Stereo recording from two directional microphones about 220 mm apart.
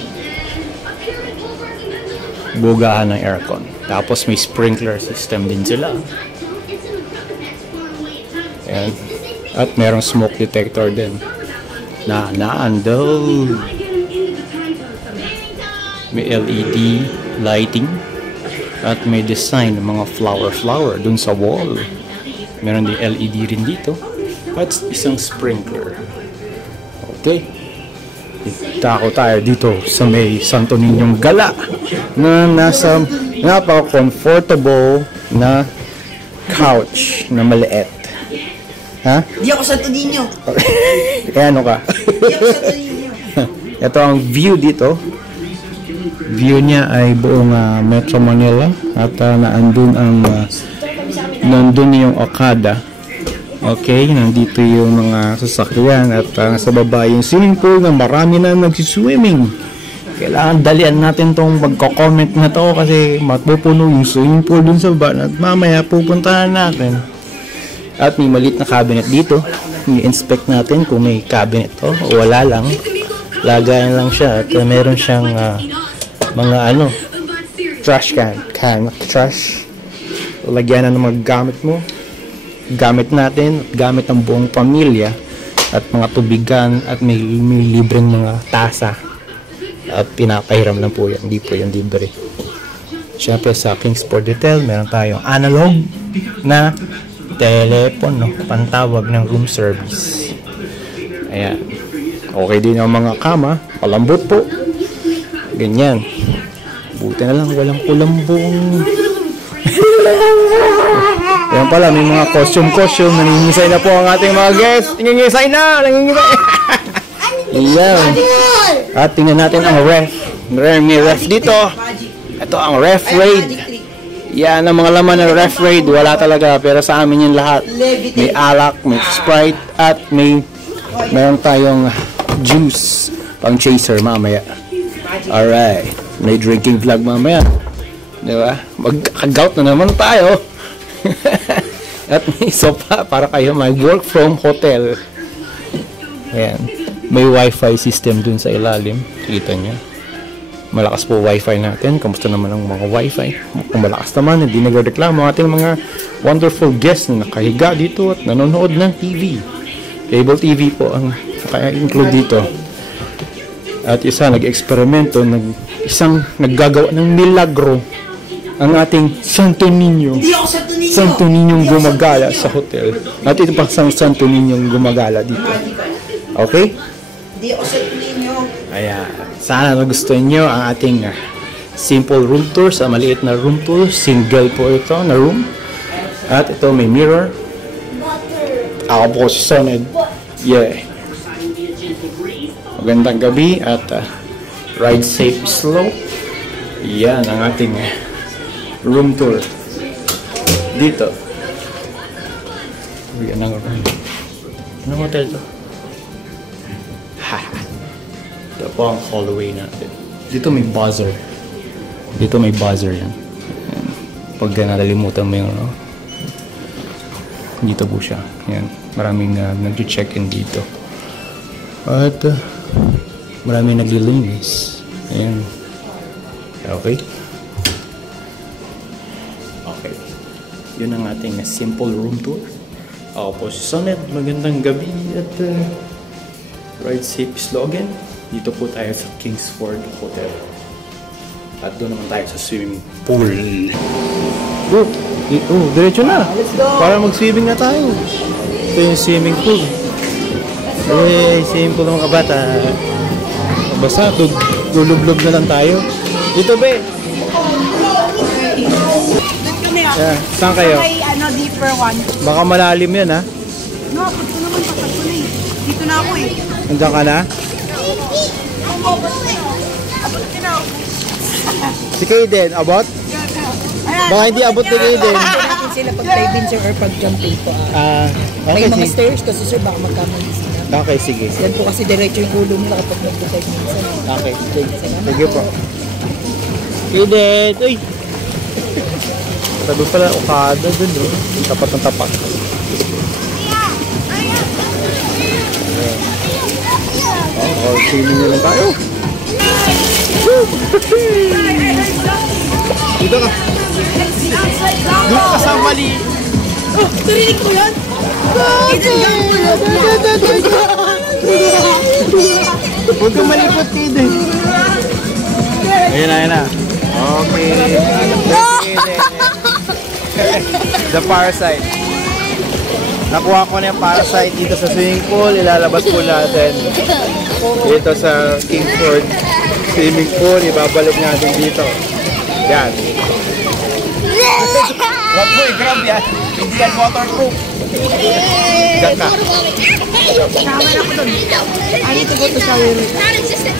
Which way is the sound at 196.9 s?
Centre (ahead or behind).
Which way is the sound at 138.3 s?
5° right (ahead or behind).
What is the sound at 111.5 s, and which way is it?
Speech, 10° right (ahead or behind).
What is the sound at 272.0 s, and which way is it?
A man's voice, 15° right (ahead or behind).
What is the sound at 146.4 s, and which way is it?
Speech, 10° left (ahead or behind).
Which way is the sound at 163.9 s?
Centre (ahead or behind).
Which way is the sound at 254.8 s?
20° right (ahead or behind).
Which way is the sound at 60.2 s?
10° left (ahead or behind).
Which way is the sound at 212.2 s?
5° right (ahead or behind).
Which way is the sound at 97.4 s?
25° right (ahead or behind).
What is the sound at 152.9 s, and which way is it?
Speech, centre (ahead or behind).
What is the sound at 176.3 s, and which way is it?
Speech, 10° right (ahead or behind).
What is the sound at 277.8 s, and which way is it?
Speech, 35° right (ahead or behind).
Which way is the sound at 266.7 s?
15° right (ahead or behind).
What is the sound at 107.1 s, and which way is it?
Speech, 15° right (ahead or behind).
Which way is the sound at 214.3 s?
10° left (ahead or behind).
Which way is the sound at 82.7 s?
5° left (ahead or behind).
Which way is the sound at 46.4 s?
Centre (ahead or behind).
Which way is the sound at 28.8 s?
5° right (ahead or behind).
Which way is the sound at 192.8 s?
5° right (ahead or behind).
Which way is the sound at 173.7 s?
15° right (ahead or behind).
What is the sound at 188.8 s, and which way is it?
A man's voice, 15° right (ahead or behind).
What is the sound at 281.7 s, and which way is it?
Speech, 50° right (ahead or behind).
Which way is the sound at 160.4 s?
5° right (ahead or behind).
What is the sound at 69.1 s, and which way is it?
Speech, 5° right (ahead or behind).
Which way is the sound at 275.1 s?
Centre (ahead or behind).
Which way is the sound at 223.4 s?
20° left (ahead or behind).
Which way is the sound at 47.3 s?
20° right (ahead or behind).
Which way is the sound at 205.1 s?
5° right (ahead or behind).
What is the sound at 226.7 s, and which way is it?
Speech, 10° right (ahead or behind).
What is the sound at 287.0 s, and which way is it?
Speech, 25° right (ahead or behind).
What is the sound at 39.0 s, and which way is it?
Speech, 15° right (ahead or behind).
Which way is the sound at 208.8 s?
Centre (ahead or behind).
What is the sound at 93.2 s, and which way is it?
Speech, 25° right (ahead or behind).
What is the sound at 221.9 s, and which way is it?
A man's voice, 20° left (ahead or behind).